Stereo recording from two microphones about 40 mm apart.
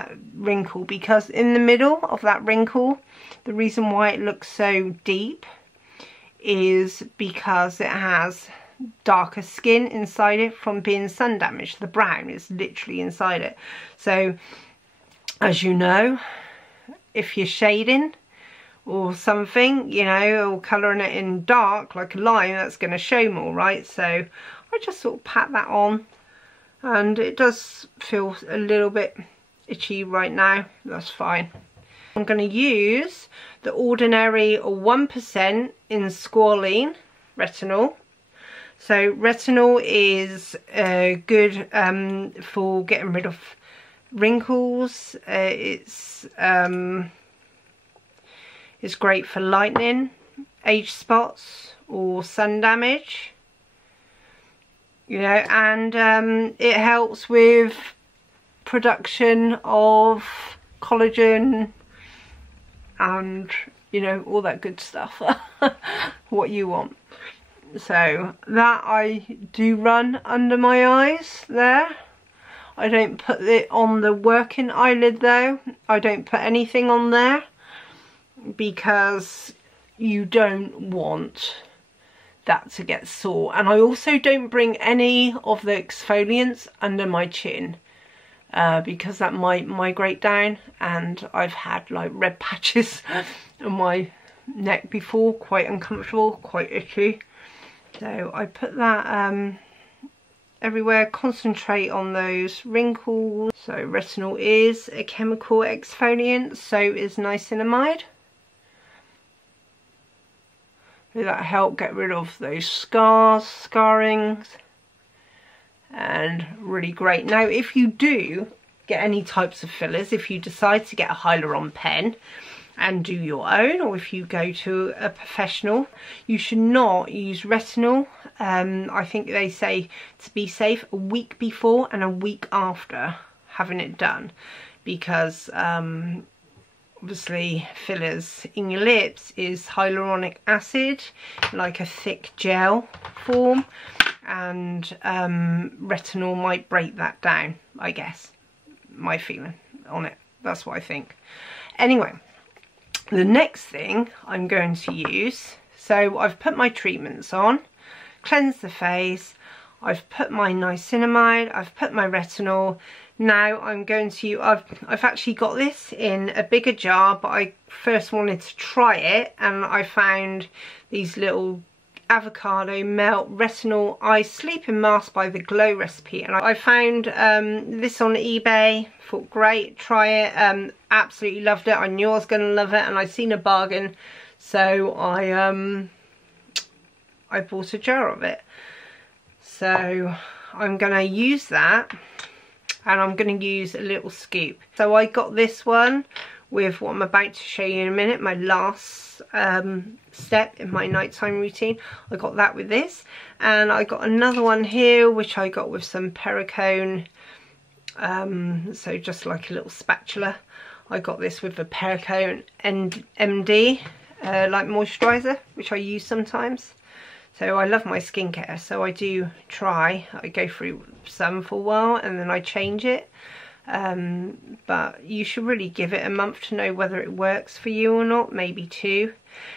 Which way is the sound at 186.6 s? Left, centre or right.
Centre.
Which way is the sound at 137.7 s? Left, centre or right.
Centre.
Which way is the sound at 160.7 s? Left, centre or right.
Centre.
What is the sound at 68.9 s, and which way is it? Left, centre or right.
Speech, centre.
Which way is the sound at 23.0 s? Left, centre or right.
Centre.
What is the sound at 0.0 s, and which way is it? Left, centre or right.
Speech, centre.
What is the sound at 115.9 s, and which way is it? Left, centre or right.
Speech, centre.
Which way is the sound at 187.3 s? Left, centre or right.
Centre.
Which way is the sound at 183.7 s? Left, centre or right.
Centre.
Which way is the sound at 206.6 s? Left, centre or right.
Centre.